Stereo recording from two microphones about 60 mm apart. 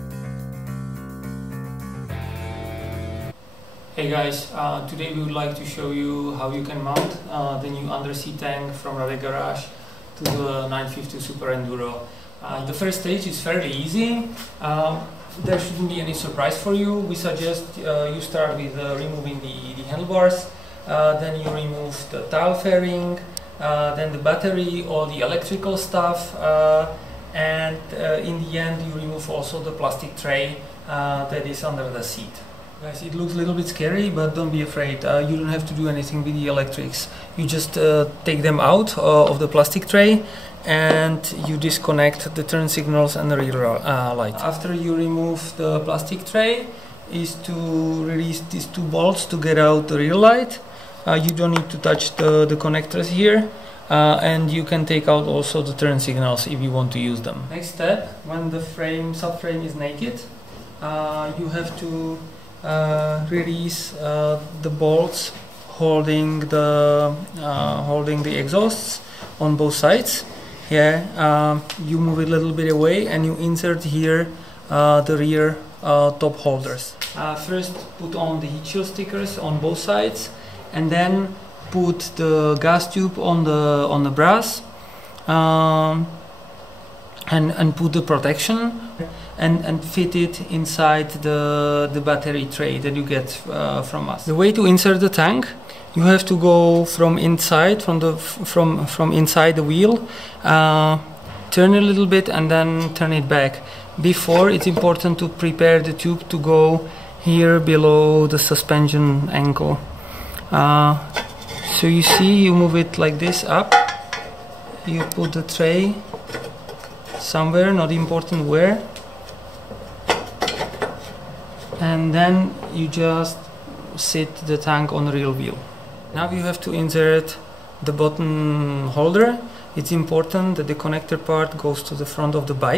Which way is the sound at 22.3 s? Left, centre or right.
Centre.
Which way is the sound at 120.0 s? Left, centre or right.
Centre.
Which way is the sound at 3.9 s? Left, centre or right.
Centre.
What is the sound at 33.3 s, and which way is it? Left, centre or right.
Speech, centre.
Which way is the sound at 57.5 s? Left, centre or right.
Centre.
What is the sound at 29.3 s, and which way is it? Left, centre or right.
Speech, centre.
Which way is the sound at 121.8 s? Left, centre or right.
Centre.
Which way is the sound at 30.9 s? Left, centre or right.
Centre.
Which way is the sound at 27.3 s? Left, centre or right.
Centre.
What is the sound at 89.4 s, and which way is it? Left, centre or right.
Speech, centre.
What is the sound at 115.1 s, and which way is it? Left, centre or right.
Speech, centre.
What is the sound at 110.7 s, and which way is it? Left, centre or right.
Filing, right.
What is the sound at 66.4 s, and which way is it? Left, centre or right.
Speech, centre.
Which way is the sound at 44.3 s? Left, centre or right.
Centre.